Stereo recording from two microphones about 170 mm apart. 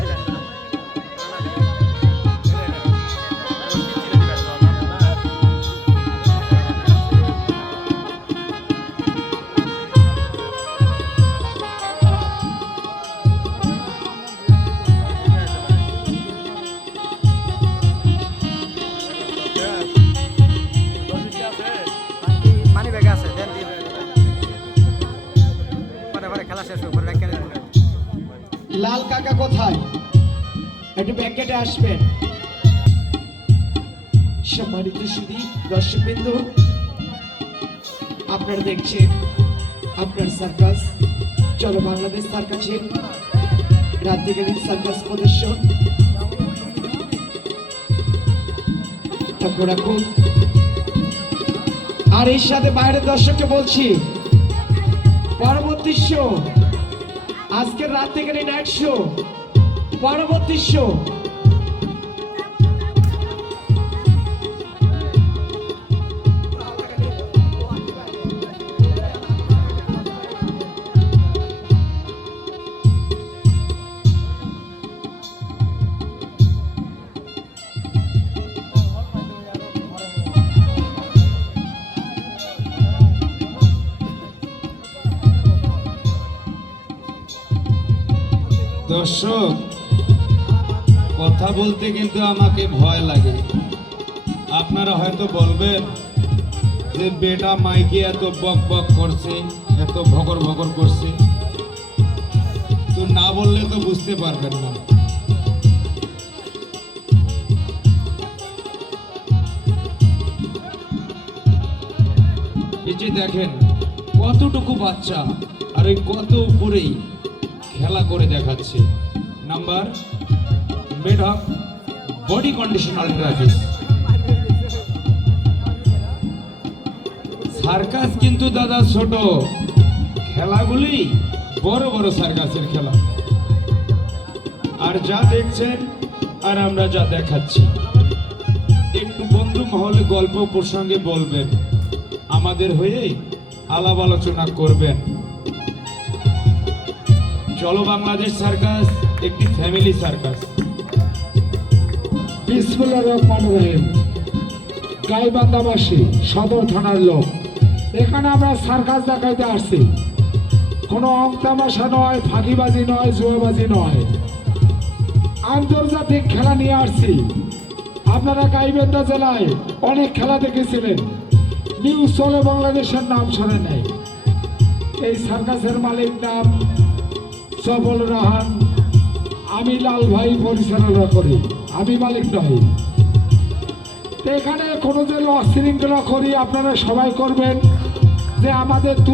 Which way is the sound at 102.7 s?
40° right (ahead or behind).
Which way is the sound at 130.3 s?
35° right (ahead or behind).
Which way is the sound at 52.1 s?
40° right (ahead or behind).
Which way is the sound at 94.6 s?
35° right (ahead or behind).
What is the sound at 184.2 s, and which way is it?
Speech, 35° right (ahead or behind).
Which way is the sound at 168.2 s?
35° right (ahead or behind).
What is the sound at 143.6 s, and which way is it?
A man's voice, 35° right (ahead or behind).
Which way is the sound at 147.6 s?
35° right (ahead or behind).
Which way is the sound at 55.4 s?
40° right (ahead or behind).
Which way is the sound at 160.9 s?
35° right (ahead or behind).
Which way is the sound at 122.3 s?
35° right (ahead or behind).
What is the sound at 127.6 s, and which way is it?
Speech, 35° right (ahead or behind).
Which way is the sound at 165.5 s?
35° right (ahead or behind).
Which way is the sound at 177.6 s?
35° right (ahead or behind).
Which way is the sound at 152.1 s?
35° right (ahead or behind).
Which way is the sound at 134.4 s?
35° right (ahead or behind).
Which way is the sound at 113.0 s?
35° right (ahead or behind).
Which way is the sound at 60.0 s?
40° right (ahead or behind).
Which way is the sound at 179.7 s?
40° right (ahead or behind).